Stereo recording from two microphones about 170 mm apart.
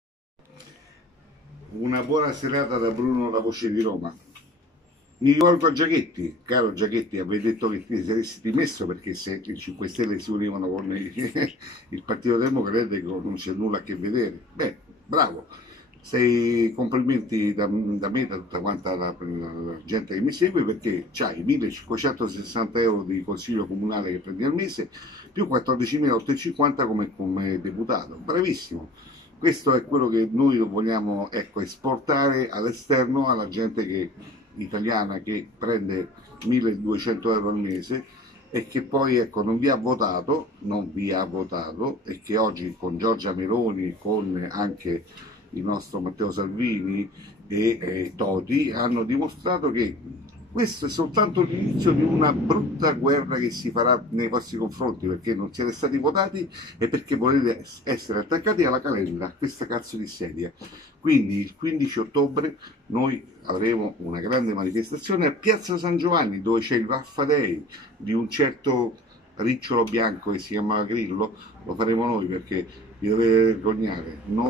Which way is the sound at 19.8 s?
25° right (ahead or behind).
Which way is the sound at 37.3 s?
20° right (ahead or behind).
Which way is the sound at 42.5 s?
20° right (ahead or behind).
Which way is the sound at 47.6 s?
20° right (ahead or behind).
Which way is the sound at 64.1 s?
25° right (ahead or behind).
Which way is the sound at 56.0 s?
25° right (ahead or behind).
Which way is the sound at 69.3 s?
30° right (ahead or behind).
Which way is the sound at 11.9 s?
25° right (ahead or behind).